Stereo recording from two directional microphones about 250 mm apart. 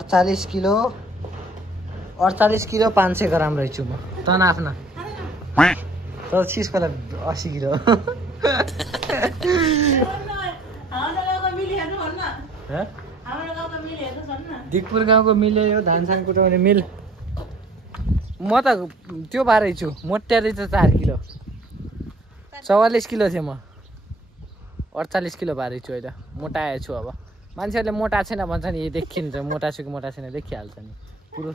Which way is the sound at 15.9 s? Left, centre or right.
Right.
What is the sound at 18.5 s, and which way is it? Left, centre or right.
Speech, centre.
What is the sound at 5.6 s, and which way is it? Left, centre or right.
A woman's voice, centre.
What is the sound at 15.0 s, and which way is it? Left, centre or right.
Speech, centre.